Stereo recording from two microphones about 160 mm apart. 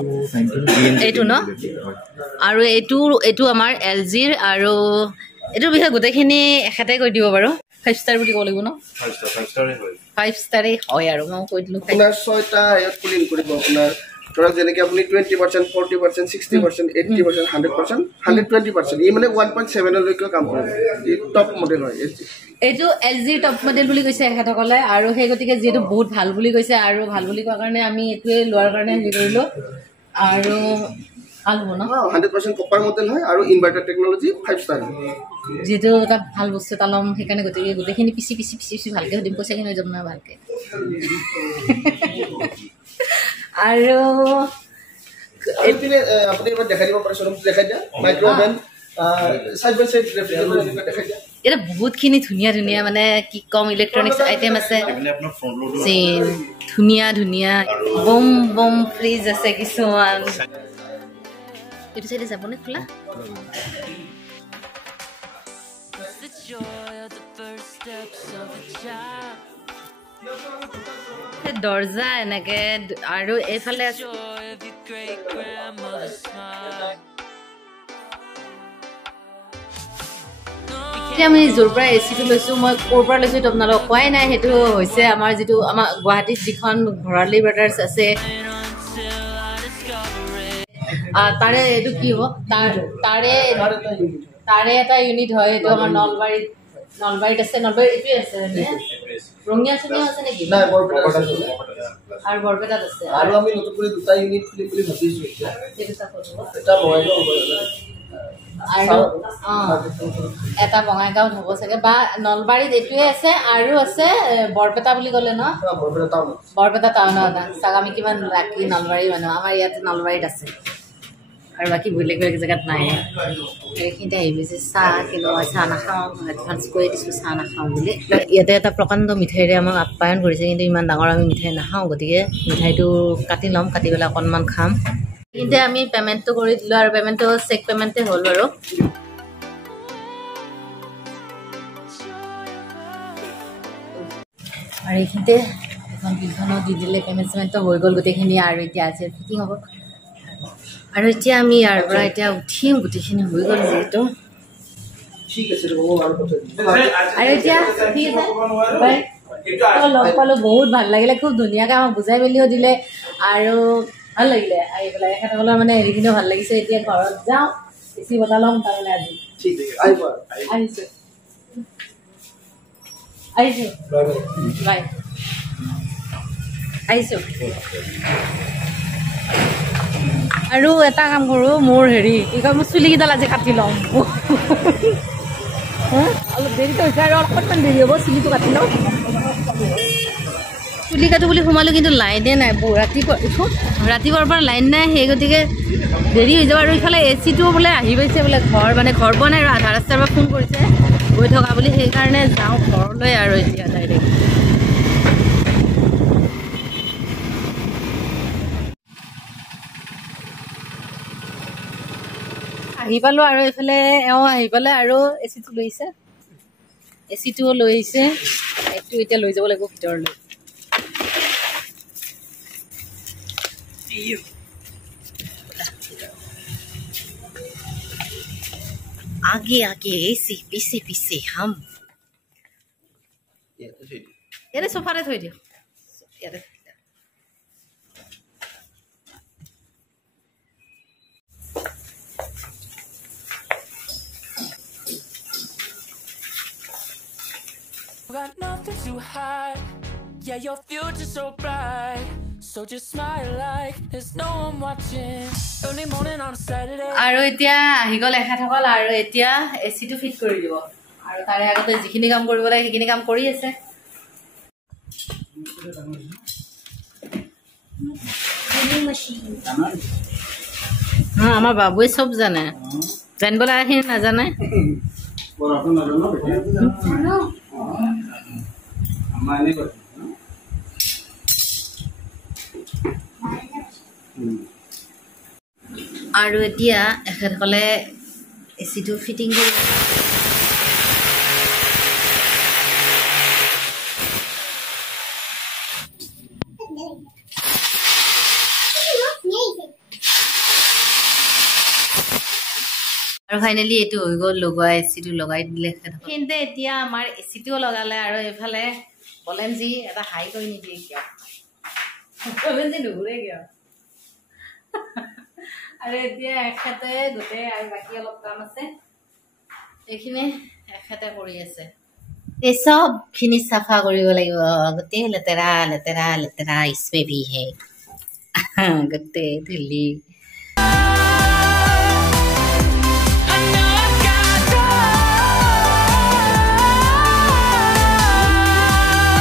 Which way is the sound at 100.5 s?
5° right (ahead or behind).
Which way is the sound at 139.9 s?
Centre (ahead or behind).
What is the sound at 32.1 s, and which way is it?
Speech, 10° right (ahead or behind).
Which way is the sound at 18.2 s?
5° right (ahead or behind).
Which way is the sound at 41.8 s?
30° right (ahead or behind).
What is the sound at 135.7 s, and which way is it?
A woman's voice, 5° right (ahead or behind).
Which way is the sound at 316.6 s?
20° left (ahead or behind).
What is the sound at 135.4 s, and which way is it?
A woman's voice, 5° right (ahead or behind).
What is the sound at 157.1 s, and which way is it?
Speech, 15° right (ahead or behind).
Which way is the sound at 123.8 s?
35° right (ahead or behind).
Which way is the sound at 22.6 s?
35° right (ahead or behind).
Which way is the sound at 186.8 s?
15° right (ahead or behind).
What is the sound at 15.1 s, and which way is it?
Speech, 5° right (ahead or behind).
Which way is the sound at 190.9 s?
5° left (ahead or behind).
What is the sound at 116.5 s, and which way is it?
A woman's voice, 30° right (ahead or behind).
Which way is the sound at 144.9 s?
15° right (ahead or behind).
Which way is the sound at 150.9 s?
Centre (ahead or behind).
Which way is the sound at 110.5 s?
30° right (ahead or behind).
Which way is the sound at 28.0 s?
25° right (ahead or behind).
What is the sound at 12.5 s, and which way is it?
Speech, 15° left (ahead or behind).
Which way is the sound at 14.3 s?
5° left (ahead or behind).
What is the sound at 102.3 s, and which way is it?
A woman's voice, 30° right (ahead or behind).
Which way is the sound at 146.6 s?
20° right (ahead or behind).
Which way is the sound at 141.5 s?
Centre (ahead or behind).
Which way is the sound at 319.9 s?
25° left (ahead or behind).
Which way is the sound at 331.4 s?
Centre (ahead or behind).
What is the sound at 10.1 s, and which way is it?
Speech, 5° right (ahead or behind).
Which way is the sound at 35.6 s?
35° right (ahead or behind).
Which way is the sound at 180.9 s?
10° right (ahead or behind).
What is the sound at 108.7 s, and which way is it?
A woman's voice, 35° right (ahead or behind).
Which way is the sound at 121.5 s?
Centre (ahead or behind).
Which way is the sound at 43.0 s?
30° right (ahead or behind).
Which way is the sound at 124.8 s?
15° right (ahead or behind).